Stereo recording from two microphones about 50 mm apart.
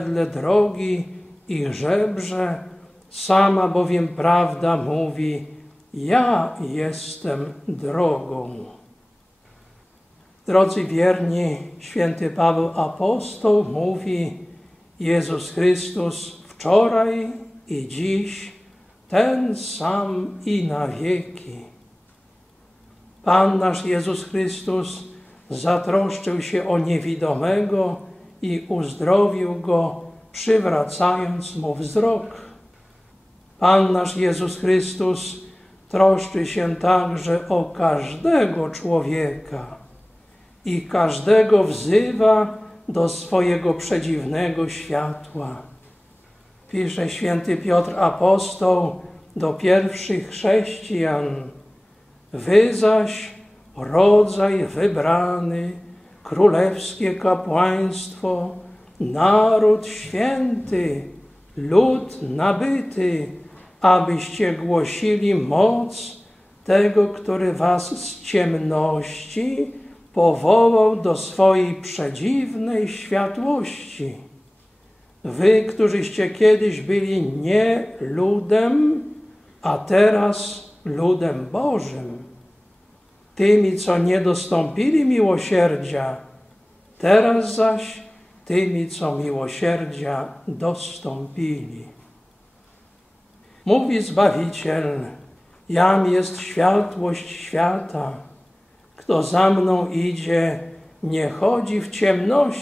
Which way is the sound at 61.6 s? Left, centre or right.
Centre.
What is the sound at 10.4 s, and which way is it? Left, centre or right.
Speech, centre.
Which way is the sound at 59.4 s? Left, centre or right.
Centre.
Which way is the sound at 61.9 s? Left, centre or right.
Centre.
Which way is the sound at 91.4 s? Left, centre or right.
Centre.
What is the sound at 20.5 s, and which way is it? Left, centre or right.
A man's voice, centre.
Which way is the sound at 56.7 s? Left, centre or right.
Centre.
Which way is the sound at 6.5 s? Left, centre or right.
Centre.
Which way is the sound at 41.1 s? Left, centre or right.
Centre.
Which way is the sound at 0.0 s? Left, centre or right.
Centre.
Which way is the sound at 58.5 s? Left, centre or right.
Centre.